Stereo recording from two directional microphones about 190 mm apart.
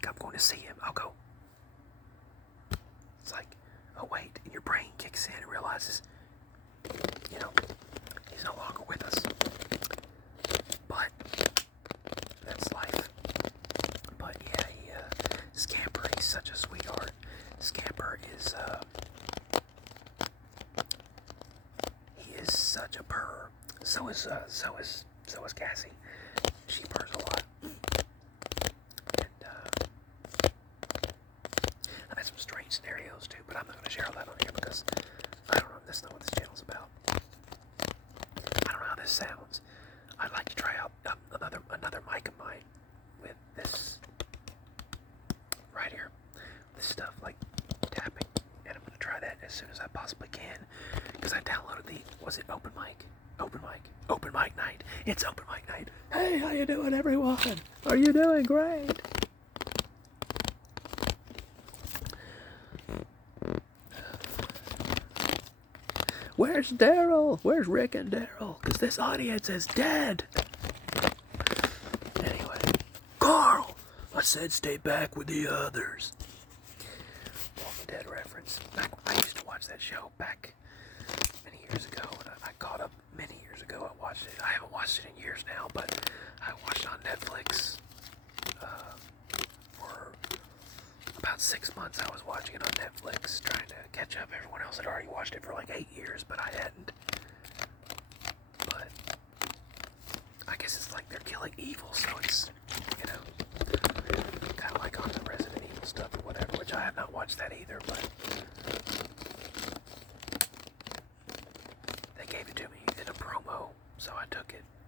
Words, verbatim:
I'm going to see him. I'll go. It's like, oh wait, and your brain kicks in and realizes, you know, he's no longer with us. But that's life. But yeah, he, uh, Scamper, he's such a sweetheart. Scamper is, uh, he is such a purr. So is, uh, so is, so is Cassie. She purrs a lot. And, uh, I've had some strange scenarios too, but I'm not going to share all that on here because I don't know, that's not what this channel's about. I don't know how this sounds. I'd like to try out um, another, another mic of mine with this right here. This stuff, like tapping. And I'm going to try that as soon as I possibly can. Because I downloaded the, was it Open Mic? Open Mic. Open Mic Night. It's Open Mic Night. Hey, how you doing, everyone? Are you doing great? Where's Daryl? Where's Rick and Daryl? Because this audience is dead. Anyway. Carl! I said stay back with the others. Walking Dead reference. I, I used to watch that show back many years ago. And I, I caught up many years ago. I watched it. I haven't watched it in years now, but I watched it on Netflix. Uh, for about six months I was watching it on Netflix, trying to catch up. Everyone else had already watched it for like eight years, but I hadn't. But I guess it's like they're killing evil, so it's, you know, kind of like on the Resident Evil stuff or whatever, which I have not watched that either, but they gave it to me in a promo, so I took it.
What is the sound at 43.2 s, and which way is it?
Sneeze, 15° left (ahead or behind).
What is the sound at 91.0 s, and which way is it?
Speech, 15° left (ahead or behind).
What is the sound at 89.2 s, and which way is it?
Crunch, 20° left (ahead or behind).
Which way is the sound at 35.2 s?
25° left (ahead or behind).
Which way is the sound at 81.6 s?
20° left (ahead or behind).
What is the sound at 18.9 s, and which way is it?
Tearing, 35° left (ahead or behind).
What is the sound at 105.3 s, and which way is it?
Whispering, 15° left (ahead or behind).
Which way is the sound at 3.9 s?
15° left (ahead or behind).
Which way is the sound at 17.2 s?
15° left (ahead or behind).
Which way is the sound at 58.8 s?
20° left (ahead or behind).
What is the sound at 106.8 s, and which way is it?
Speech, 15° left (ahead or behind).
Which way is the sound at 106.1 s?
30° left (ahead or behind).